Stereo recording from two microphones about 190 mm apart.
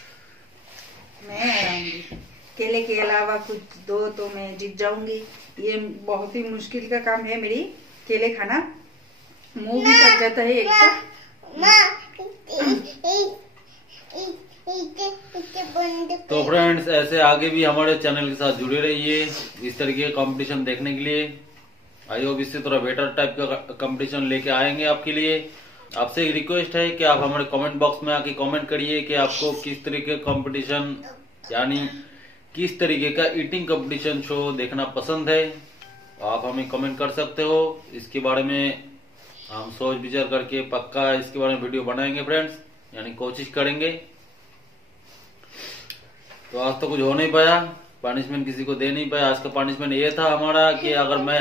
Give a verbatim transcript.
मैं आएंगी। केले के अलावा कुछ दो तो मैं जीत जाऊंगी। ये बहुत ही मुश्किल का काम है मेरी, केले खाना। मुंह भी थक जाता है एक तो। तो फ्रेंड्स, ऐसे आगे भी हमारे चैनल के साथ जुड़े रहिए इस तरीके के कंपटीशन देखने के लिए। आई होप इसी तरह बेटर टाइप का कंपटीशन लेके आएंगे आपके लिए। आपसे एक रिक्वेस्ट है कि आप हमारे कमेंट बॉक्स में आके कमेंट करिए कि आपको किस तरीके का कंपटीशन, यानी किस तरीके का ईटिंग कंपटीशन शो देखना पसंद है। आप हमें कमेंट कर सकते हो। इसके बारे में हम सोच विचार करके पक्का इसके बारे में वीडियो बनाएंगे फ्रेंड्स, यानी कोशिश करेंगे। तो आज तो कुछ हो नहीं पाया, पनिशमेंट किसी को दे नहीं पाया। आज का पनिशमेंट ये था हमारा कि अगर मैं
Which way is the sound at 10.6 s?
35° right (ahead or behind).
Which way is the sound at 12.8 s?
45° right (ahead or behind).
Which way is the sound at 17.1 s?
10° left (ahead or behind).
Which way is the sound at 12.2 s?
50° right (ahead or behind).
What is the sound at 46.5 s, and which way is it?
Speech, 10° left (ahead or behind).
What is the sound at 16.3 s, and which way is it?
Speech, 10° left (ahead or behind).